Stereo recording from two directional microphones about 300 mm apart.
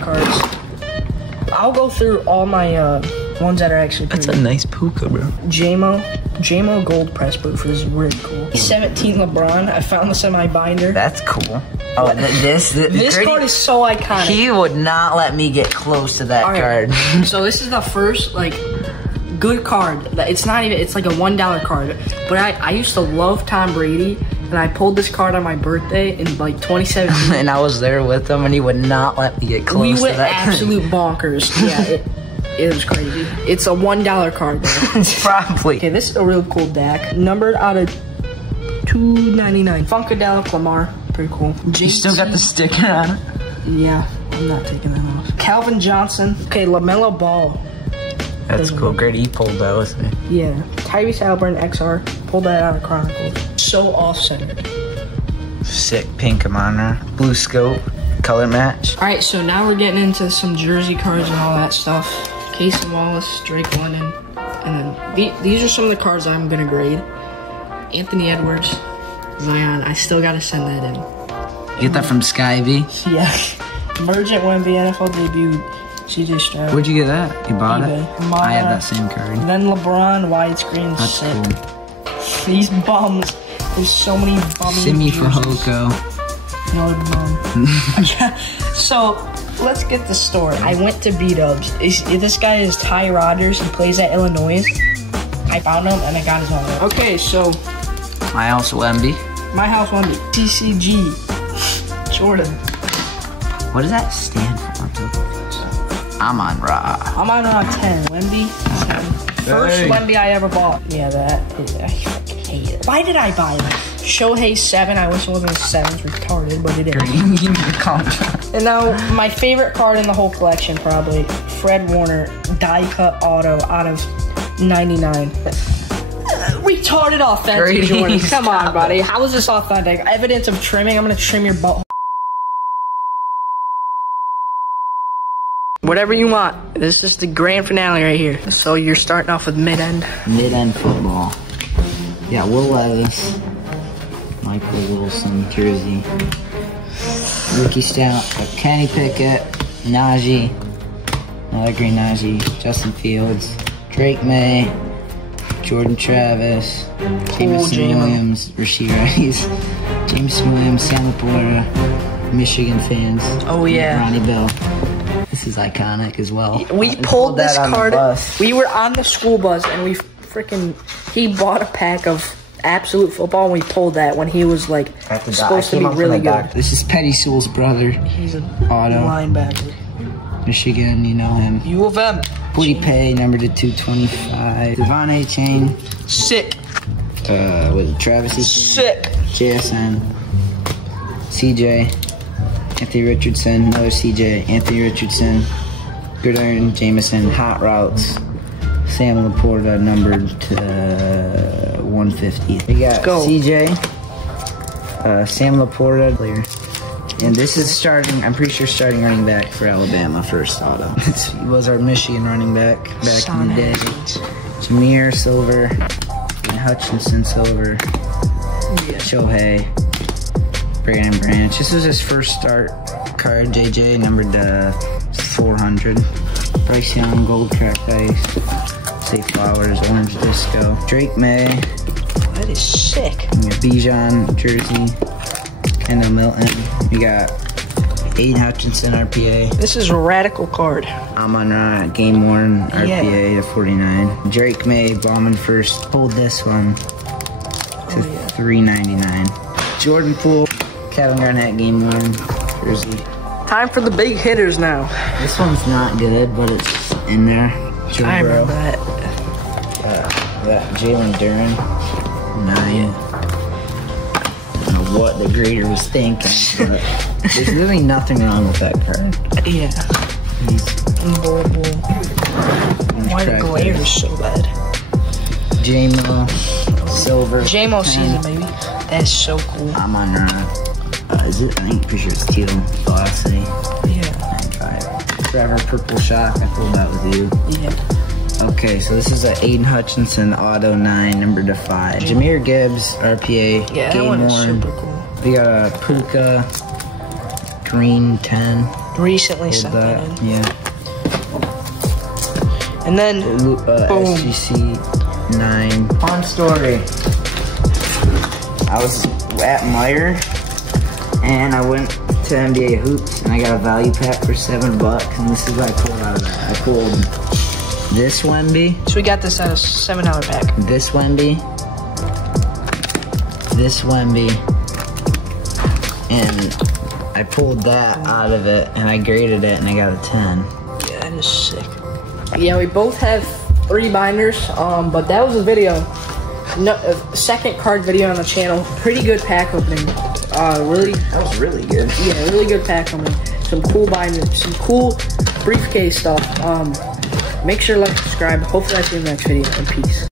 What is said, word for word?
cards. I'll go through all my uh, ones that are actually pretty. That's a nice Puka, bro. J M O. J M O Gold Press Boot for this is really cool. seventeen LeBron. I found this in my binder. That's cool. Oh, th this th this Gertie, card is so iconic. He would not let me get close to that right. card. So this is the first like good card. It's not even. It's like a one dollar card. But I I used to love Tom Brady, and I pulled this card on my birthday in like twenty seventeen. And I was there with him, and he would not let me get close. We went to that absolute bonkers. Yeah. It, It was crazy. It's a one dollar card though. Probably. Okay, this is a really cool D A C. Numbered out of two ninety-nine. Funkadelic Lamar. Pretty cool. You still got the sticker on it? Yeah, I'm not taking that off. Calvin Johnson. Okay, LaMelo Ball. That's There's cool. Grady pulled that with me. Yeah. Tyrese Halliburton X R. Pulled that out of Chronicles. So off-centered. Sick pink Amana. Blue scope. Color match. Alright, so now we're getting into some jersey cards and all that stuff. Casey Wallace, Drake London, and then the, these are some of the cards I'm gonna grade. Anthony Edwards, Zion. I still gotta send that in. You get that from Skyvy? Yeah. Emergent Wemby N F L debut. C J Stroud. Where'd you get that? You bought eBay. it? Maya. I have that same card. Then LeBron widescreen. That's sick. Cool. These bums. There's so many bums. Simi for Hoko. No bum. So. Let's get the story. I went to B-Dubs. This guy is Ty Rodgers. He plays at Illinois. I found him and I got his own. Okay, so. My house Wemby. My house Wemby. T C G. Jordan. What does that stand for? I'm on Raw. I'm on Raw ten. Wemby. First hey. Wemby I ever bought. Yeah, that. I fucking hate it. Why did I buy that? Shohei seven. I wish it wasn't a seven. It's retarded, but it is. And now, my favorite card in the whole collection, probably, Fred Warner, die cut auto out of ninety-nine. Retarded authentic, Jordan. Come on, buddy. How is this authentic? Evidence of trimming. I'm going to trim your butt. Whatever you want. This is the grand finale right here. So you're starting off with mid-end. Mid-end football. Yeah, Will Levis. Michael Wilson jersey. Rookie stamp. Kenny Pickett. Najee. Another green Najee. Justin Fields. Drake May. Jordan Travis. Jameson Williams. Rasheed Rice. Jameson Williams. Sam Laporta. Michigan fans. Oh yeah. Ronnie Bell. This is iconic as well. We pulled, pulled this card. We were on the school bus and we freaking. He bought a pack of Absolute Football and we pulled that when he was like supposed to be really good. This is Petty Sewell's brother. He's a auto linebacker. Michigan, you know him. U of M. Woody Pay, number to two twenty-five. Devon A. Chain. Sick. Uh, with Travis E. Sick. J S N. C J. Anthony Richardson. Another C J. Anthony Richardson. Gridiron Jameson. Hot Routes. Sam Laporta, numbered to uh, one fifty. We got Go. C J. Uh, Sam Laporta player. And this is starting, I'm pretty sure starting running back for Alabama, first auto. He was our Michigan running back back Son in the day. Jameer Silver, and Hutchinson Silver, yeah. Shohei, Brandon Branch. This was his first start card, J J, numbered to four hundred. Bryce Young, Gold Cracked Ice, Safe Flowers, Orange Disco. Drake May. That is sick. Bijan jersey. Kendall Milton. We got Aiden Hutchinson R P A. This is a radical card. Amon-Ra Game Worn R P A yeah. to forty-nine. Drake May bombing first. Hold this one to oh, yeah. three ninety-nine. Jordan Poole Kevin Garnett Game Worn jersey. Time for the big hitters now. This one's not good, but it's in there. Joe I Burrow. remember that. Uh, that Jalen Duren. Nine. What the grader was thinking, but there's really nothing wrong with that card. Yeah. He's unbelievable. Why the glare is so bad? J-Mo, Silver. J-Mo season, baby. That's so cool. I'm on, uh, uh, is it? I think pretty sure it's teal velocity. Yeah. And try it. Forever Purple Shock, I pulled that with you. Yeah. Okay, so this is an Aiden Hutchinson Auto nine, number to five. Jahmyr Gibbs, R P A, yeah, Game Worn. Super cool. We got a Puka Green ten. Recently sent that in. Yeah. And then, uh, boom. S G C nine. Fun story. I was at Meyer, and I went to N B A Hoops, and I got a value pack for seven bucks, and this is what I pulled out of that. I pulled this Wemby. So we got this at a seven dollar pack. This Wemby. This Wemby. And I pulled that out of it, and I graded it, and I got a ten. Yeah, that is sick. Yeah, we both have three binders, um, but that was a video. No, a second card video on the channel. Pretty good pack opening. Uh, really. That was really good. Yeah, really good pack opening. Some cool binders, some cool briefcase stuff. Um, make sure to like, subscribe. Hopefully I see you in the next video. And peace.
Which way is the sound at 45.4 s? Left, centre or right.
Centre.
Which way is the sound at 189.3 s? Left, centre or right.
Left.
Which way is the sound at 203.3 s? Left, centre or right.
Left.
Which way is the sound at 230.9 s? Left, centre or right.
Left.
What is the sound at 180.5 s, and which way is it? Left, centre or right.
Speech, left.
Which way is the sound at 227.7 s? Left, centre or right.
Left.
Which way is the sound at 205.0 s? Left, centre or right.
Left.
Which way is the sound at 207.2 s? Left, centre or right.
Left.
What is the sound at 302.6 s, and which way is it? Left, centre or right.
Speech, centre.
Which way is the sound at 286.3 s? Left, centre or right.
Centre.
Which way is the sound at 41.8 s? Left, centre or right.
Centre.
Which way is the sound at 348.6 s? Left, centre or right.
Centre.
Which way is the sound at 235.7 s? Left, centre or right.
Left.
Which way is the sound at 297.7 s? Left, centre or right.
Left.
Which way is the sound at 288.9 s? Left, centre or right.
Left.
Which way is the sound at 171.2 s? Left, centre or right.
Centre.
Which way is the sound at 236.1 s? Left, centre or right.
Left.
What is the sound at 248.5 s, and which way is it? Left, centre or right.
Speech, left.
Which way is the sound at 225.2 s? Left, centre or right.
Left.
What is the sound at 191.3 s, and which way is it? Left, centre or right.
Speech, left.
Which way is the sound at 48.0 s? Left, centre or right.
Centre.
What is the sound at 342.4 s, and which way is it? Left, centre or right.
Speech, centre.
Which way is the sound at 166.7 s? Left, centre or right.
Centre.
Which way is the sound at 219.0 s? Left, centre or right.
Left.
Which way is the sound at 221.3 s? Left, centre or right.
Left.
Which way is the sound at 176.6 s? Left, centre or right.
Left.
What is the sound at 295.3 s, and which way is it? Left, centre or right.
Speech, left.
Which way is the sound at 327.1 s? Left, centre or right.
Left.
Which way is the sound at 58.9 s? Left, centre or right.
Centre.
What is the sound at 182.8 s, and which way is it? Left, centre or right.
Speech, left.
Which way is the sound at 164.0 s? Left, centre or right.
Left.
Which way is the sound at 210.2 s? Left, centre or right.
Left.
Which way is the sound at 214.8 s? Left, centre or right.
Left.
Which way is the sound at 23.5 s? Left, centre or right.
Centre.